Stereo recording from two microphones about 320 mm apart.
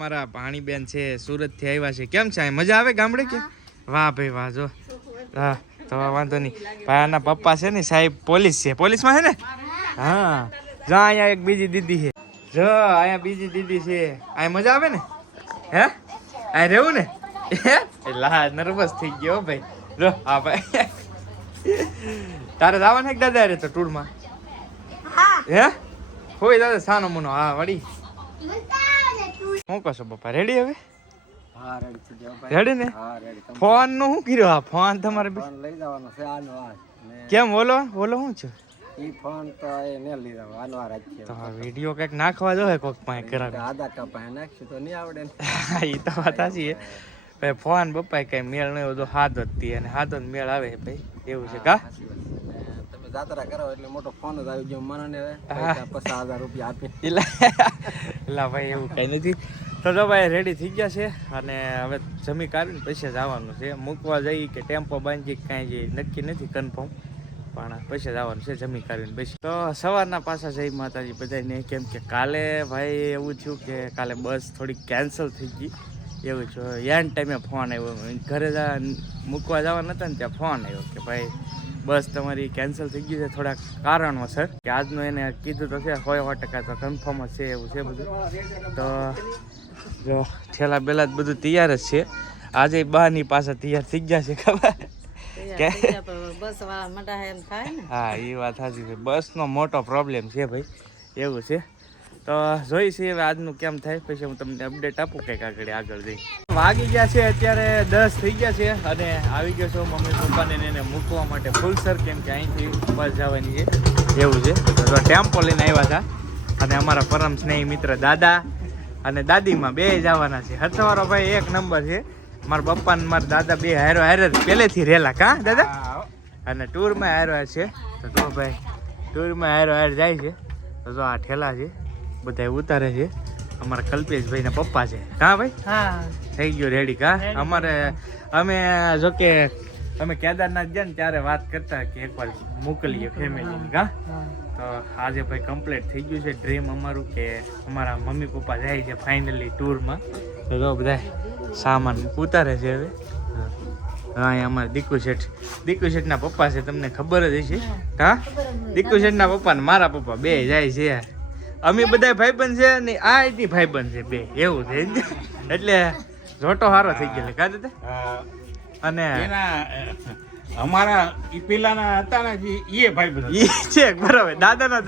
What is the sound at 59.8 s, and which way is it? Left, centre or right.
Speech, centre.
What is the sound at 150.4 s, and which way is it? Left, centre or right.
Speech, centre.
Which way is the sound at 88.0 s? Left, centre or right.
Left.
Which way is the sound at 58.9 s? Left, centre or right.
Left.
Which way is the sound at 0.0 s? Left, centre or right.
Centre.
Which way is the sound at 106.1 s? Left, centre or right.
Centre.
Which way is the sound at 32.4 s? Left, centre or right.
Centre.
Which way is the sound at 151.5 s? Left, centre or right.
Centre.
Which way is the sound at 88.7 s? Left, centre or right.
Centre.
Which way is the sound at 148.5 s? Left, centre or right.
Centre.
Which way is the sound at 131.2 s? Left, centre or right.
Centre.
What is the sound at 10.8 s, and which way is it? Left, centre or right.
Speech, centre.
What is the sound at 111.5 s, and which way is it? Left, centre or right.
Speech, centre.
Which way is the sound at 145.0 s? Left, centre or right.
Centre.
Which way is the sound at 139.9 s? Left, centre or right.
Centre.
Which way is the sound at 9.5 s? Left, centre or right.
Left.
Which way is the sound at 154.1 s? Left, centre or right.
Centre.